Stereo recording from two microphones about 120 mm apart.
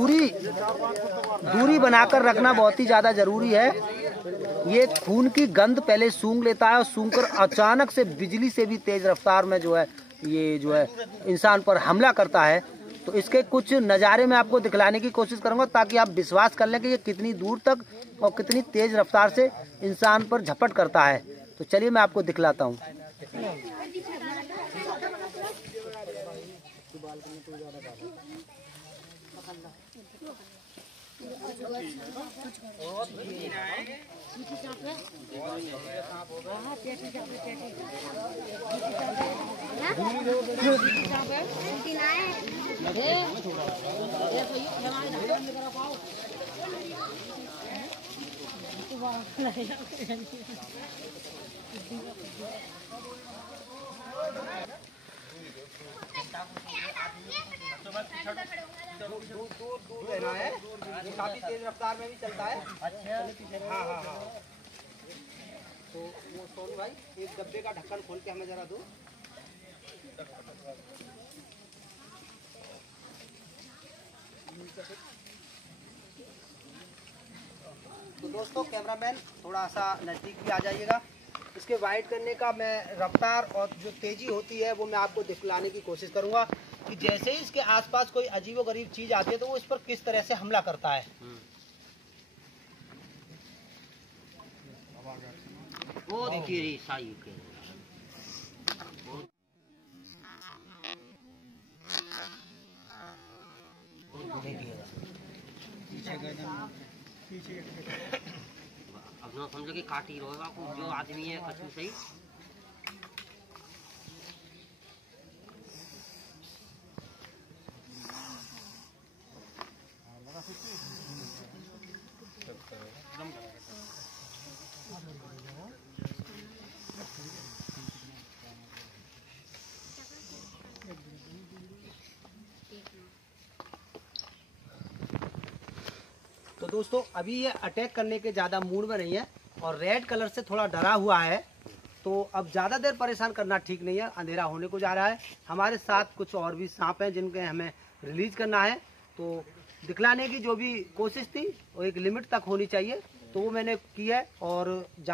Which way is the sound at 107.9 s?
10° left (ahead or behind).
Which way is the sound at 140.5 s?
25° left (ahead or behind).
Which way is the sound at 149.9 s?
20° left (ahead or behind).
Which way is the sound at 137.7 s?
20° left (ahead or behind).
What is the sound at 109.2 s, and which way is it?
Speech, centre (ahead or behind).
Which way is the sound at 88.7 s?
65° left (ahead or behind).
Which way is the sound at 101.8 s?
25° left (ahead or behind).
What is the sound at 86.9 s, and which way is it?
Speech, 65° left (ahead or behind).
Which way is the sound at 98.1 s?
20° left (ahead or behind).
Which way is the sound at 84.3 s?
35° left (ahead or behind).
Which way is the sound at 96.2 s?
Centre (ahead or behind).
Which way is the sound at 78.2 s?
30° left (ahead or behind).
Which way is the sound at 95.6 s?
20° left (ahead or behind).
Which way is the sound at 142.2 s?
10° left (ahead or behind).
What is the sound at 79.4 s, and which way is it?
Speech, 15° left (ahead or behind).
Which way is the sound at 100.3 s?
15° left (ahead or behind).